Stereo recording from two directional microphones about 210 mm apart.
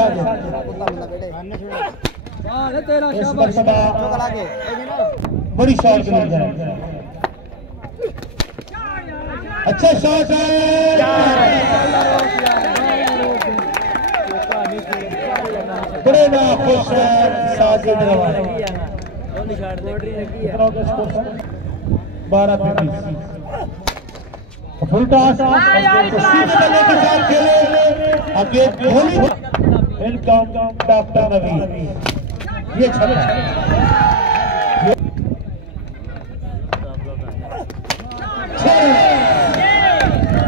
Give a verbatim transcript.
बड़ी शॉट मिल जाए। अच्छा शॉट है। बड़े ना खुश है साजिद रवानी। बारह पैंतीस फुल टॉस के साथ खेले आगे गोली वेलकम डॉक्टर नबी। ये छक्का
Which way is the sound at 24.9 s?
35° right (ahead or behind).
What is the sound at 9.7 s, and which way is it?
A man's voice, 35° right (ahead or behind).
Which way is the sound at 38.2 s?
50° left (ahead or behind).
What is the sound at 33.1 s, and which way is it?
Speech, 50° left (ahead or behind).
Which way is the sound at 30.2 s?
35° right (ahead or behind).